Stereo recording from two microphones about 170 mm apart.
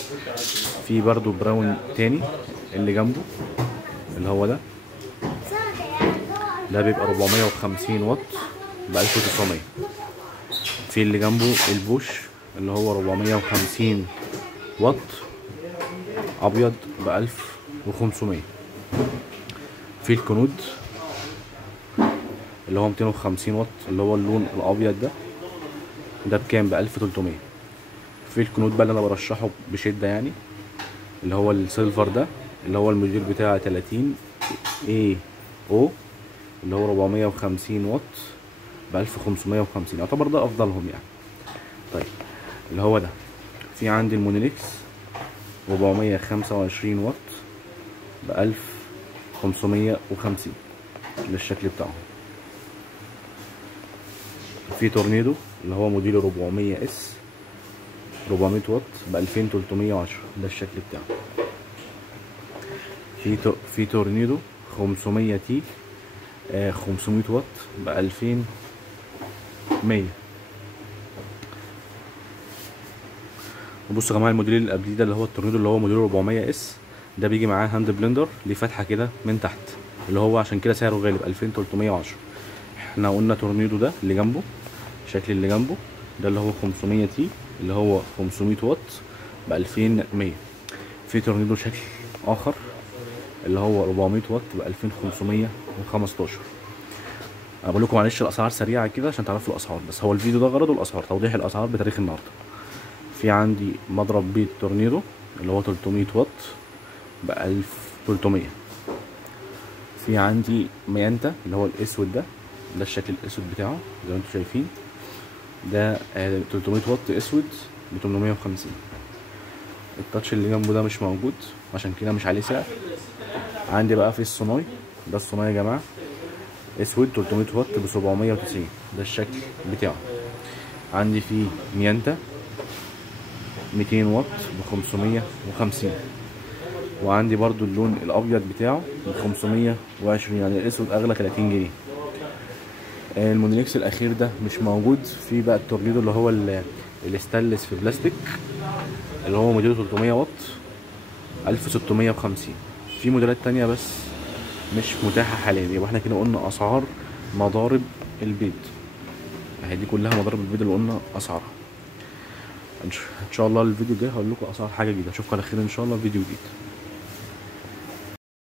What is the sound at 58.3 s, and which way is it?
Speech, 10° left (ahead or behind).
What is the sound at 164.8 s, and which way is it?
Speech, 5° right (ahead or behind).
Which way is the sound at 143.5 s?
25° left (ahead or behind).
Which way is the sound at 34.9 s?
10° left (ahead or behind).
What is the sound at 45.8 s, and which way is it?
Speech, 10° left (ahead or behind).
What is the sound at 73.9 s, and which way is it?
Speech, centre (ahead or behind).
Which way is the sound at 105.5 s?
5° left (ahead or behind).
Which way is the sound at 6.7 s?
5° left (ahead or behind).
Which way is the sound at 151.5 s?
5° left (ahead or behind).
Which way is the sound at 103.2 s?
5° left (ahead or behind).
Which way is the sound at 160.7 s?
Centre (ahead or behind).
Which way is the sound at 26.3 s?
Centre (ahead or behind).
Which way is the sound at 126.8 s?
15° left (ahead or behind).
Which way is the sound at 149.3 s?
5° left (ahead or behind).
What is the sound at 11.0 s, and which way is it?
Speech, centre (ahead or behind).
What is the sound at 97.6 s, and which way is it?
Speech, centre (ahead or behind).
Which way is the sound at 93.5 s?
5° left (ahead or behind).